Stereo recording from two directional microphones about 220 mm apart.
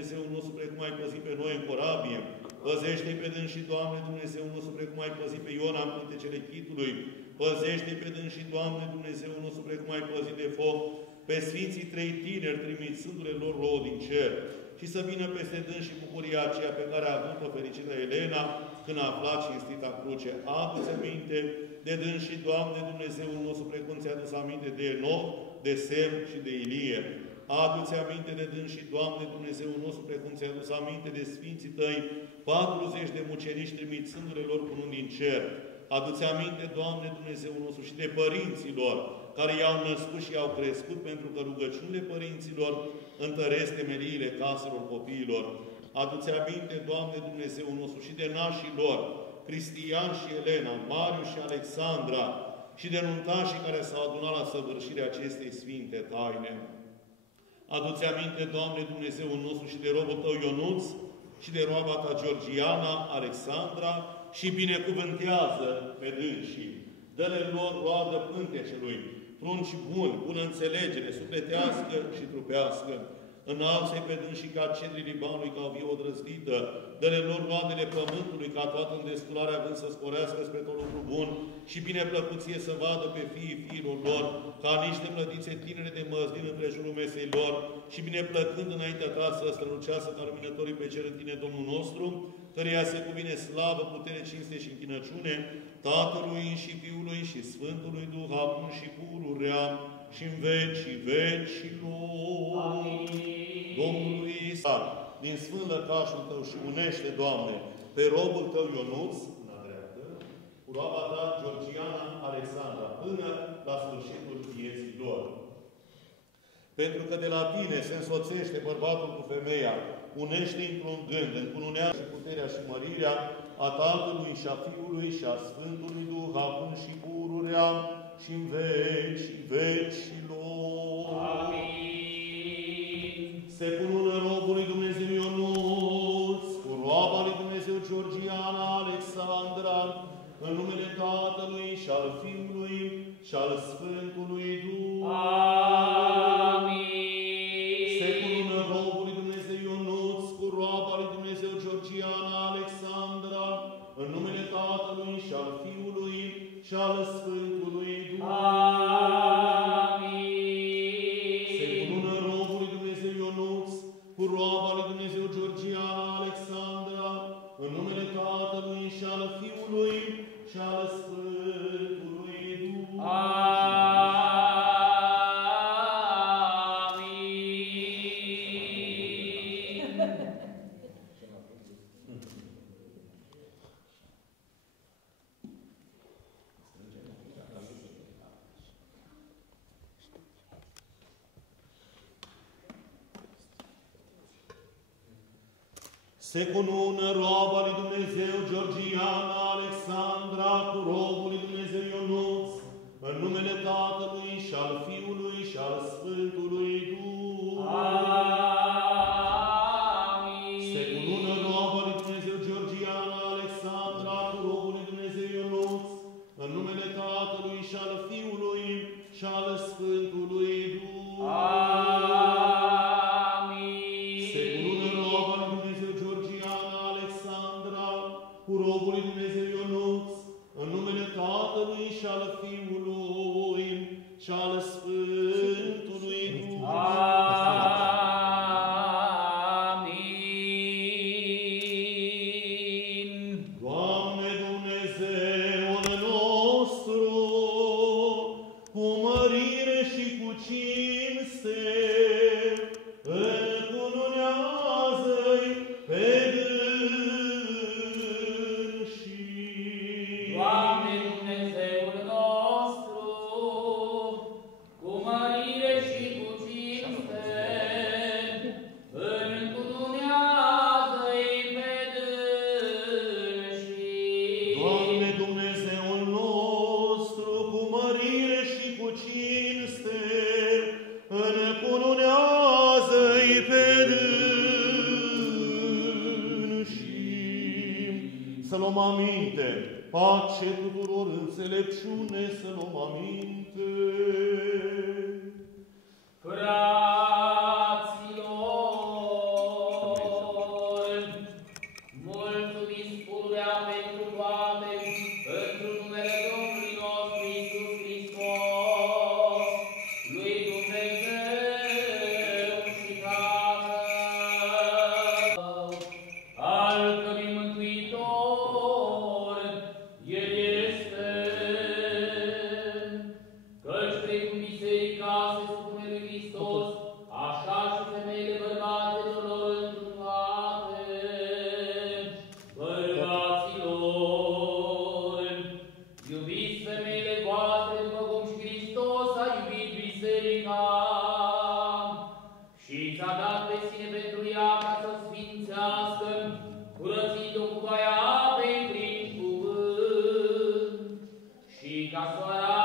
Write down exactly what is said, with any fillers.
Dumnezeu nostru, precum ai păzit pe noi în corabie, păzește-i pe dânsii, Doamne, Dumnezeu nostru, precum ai păzit pe Iona în pântecele chitului, păzește-i pe dânsii, Doamne, Dumnezeu nostru, precum ai păzit de foc pe Sfinții Trei Tineri, trimițându-le lor rouă din cer, și să vină peste dânsii bucuria aceea pe care a avut-o fericită Elena când a aflat cinstita cruce. Adu-ți aminte de dânsii, Doamne, Dumnezeul nostru, precum ți-a adus aminte de Enoch, de Sem și de Ilie. Adu-ți aminte de dânsii, Doamne, Dumnezeul nostru, precum ți-a adus aminte de Sfinții Tăi, patruzeci de mucenici, trimițându-le lor cu luni din cer. Adu-ți aminte, Doamne, Dumnezeul nostru, și de părinții lor, care i-au născut și i-au crescut, pentru că rugăciunile părinților întăresc temeliile caselor copiilor. Adu-ți aminte, Doamne, Dumnezeul nostru, și de nașii lor, Cristian și Elena, Marius și Alexandra, și de nuntașii care s-au adunat la săvârșirea acestei sfinte taine. Adu-ți aminte, Doamne, Dumnezeul nostru, și de robul Tău Ionuț, și de roaba Ta Georgiana, Alexandra, și binecuvântează pe dânsii. Dă-le lor roadă pântecelui, prunci buni, bună înțelegere, sufletească și trupească. Înalță-i pe dânsii ca cedrii Libanului, ca o vie odrăzlită. Dă-le lor roadele pământului, ca toată îndestularea având să sporească spre tot lucru bun și bineplăcuție să vadă pe fiii fiilor lor, ca niște mlădițe tinere de măslin în prejurul mesei lor și bineplăcând înaintea Ta să strălucească ca luminătorii pe cer în Tine, Domnul nostru, căreia se cuvine slavă, putere, cinste și închinăciune, Tatălui și Fiului și Sfântului Duh, acum și pururea și în vecii vecilor. Amin. Domnului Isaac, din sfânt lăcașul Tău și unește, Doamne, pe robul Tău Ionuț, în dreaptă, cu roaba Ta Georgiana, Alexandra, până la sfârșitul vieții lor. Pentru că de la Tine se însoțește bărbatul cu femeia, unește într-un gând, încununea și puterea și mărirea a Tatălui și a Fiului și a Sfântului Duh, acum și pururea și în veci, vecilor. Amin. Se cunună robul lui Dumnezeu Ionuț, cu roaba lui Dumnezeu Georgiana, Alexandra, în numele Tatălui și al Fiului și al Sfântului Duh. Amin. Se cunună robul lui Dumnezeu Ionuț, cu roaba lui Dumnezeu Georgiana, Alexandra, în numele Tatălui și al Fiului și al Sfântului Duh. Amin. Se cunună robul lui Dumnezeu Ionuț, cu roaba lui Dumnezeu Georgiana, Alexandra, în numele Tatălui și al Fiului și al Sfântului Duh. Amin. Se cu ună roba lui Dumnezeu Georgiana Alexandra, cu robul lui Dumnezeu Ionuț, în numele Tatălui și al Fiului și al Sfântului Duh. Amin. Se cu ună roba lui Dumnezeu Georgiana Alexandra, cu robul lui Dumnezeu Ionuț, în numele Tatălui și al Fiului și al Sfântului Duh. Amin. Se cu ună roba lui Dumnezeu Georgiana Alexandra, cu robul lui Dumnezeu Ionuț, în numele Tatălui și al Fiului și al Sfântului Duh. Amin. Doamne Dumnezeul nostru, cu mărire și cu cinste, încununează-i pe dânsii. Doamne Dumnezeul nostru, cu mărire și cu cinste, încununează-i pe dânsii. Doamne Dumnezeul nostru, cu mărire și cu cinste, încununează-i pe dânsii. Să luăm aminte, pace tuturor, înțelepciune, să luăm aminte. Fraților, mulțumiți pururea pentru toate, pentru numele Domnului nostru Iisus Hristos, lui Dumnezeu și Tatăl, al cărui Mântuitor El este, căci precum biserica se supune lui Hristos, așa și femeile bărbaților lor într-un toate. Bărbaților, iubiți femeile voastre după cum și Hristos a iubit biserica și ți-a dat pe sine pentru ea ca să sfințească, curățind-o cu baia apei prin cuvânt și ca să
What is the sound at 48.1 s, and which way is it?
A man's voice, 35° right (ahead or behind).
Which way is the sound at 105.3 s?
20° right (ahead or behind).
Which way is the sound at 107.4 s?
25° right (ahead or behind).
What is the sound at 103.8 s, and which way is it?
Mantra, 35° right (ahead or behind).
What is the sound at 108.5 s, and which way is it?
A man's voice, 20° right (ahead or behind).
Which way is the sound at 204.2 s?
20° right (ahead or behind).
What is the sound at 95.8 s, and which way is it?
Mantra, 35° right (ahead or behind).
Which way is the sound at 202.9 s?
20° right (ahead or behind).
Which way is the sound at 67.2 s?
25° right (ahead or behind).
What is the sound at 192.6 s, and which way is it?
Basketball bounce, 15° right (ahead or behind).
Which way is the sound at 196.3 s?
25° right (ahead or behind).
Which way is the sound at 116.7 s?
15° right (ahead or behind).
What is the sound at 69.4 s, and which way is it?
A man's voice, 25° right (ahead or behind).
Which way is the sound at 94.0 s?
30° right (ahead or behind).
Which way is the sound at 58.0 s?
30° right (ahead or behind).